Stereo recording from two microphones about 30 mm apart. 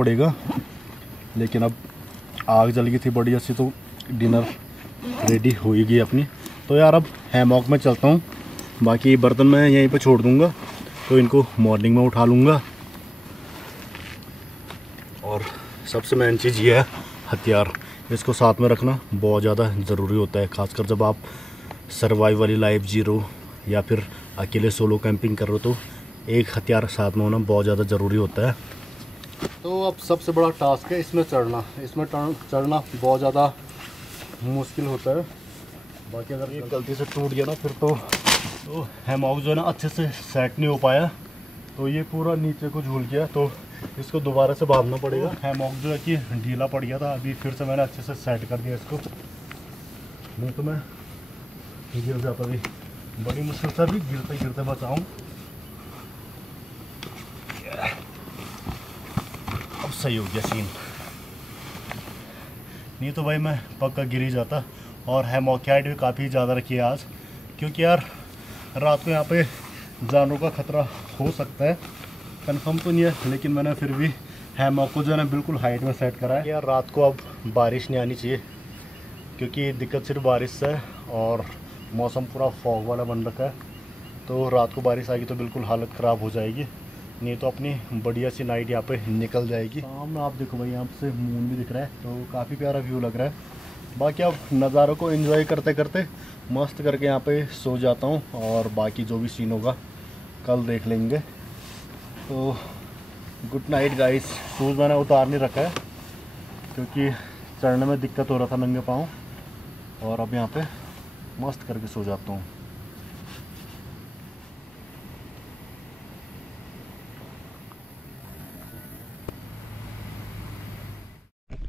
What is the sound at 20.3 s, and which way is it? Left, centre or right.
Speech, centre.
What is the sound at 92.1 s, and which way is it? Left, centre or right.
Speech, centre.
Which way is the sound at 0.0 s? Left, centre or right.
Centre.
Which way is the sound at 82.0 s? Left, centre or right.
Centre.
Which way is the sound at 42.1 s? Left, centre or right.
Centre.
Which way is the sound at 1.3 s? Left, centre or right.
Left.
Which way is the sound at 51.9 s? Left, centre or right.
Centre.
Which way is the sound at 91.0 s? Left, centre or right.
Centre.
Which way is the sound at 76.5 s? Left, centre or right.
Centre.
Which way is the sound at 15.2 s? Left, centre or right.
Centre.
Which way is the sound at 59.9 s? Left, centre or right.
Centre.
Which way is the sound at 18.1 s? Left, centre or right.
Centre.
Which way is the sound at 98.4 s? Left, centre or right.
Left.